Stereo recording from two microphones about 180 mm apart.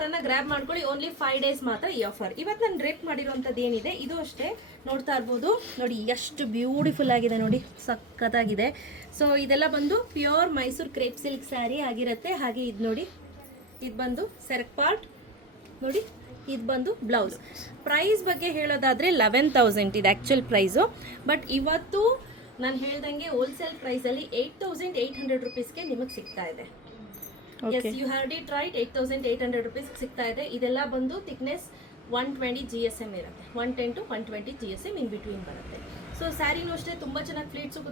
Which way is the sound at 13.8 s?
65° right (ahead or behind).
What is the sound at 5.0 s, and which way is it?
A woman's voice, 40° right (ahead or behind).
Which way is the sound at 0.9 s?
25° right (ahead or behind).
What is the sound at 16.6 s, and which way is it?
A woman's voice, 55° right (ahead or behind).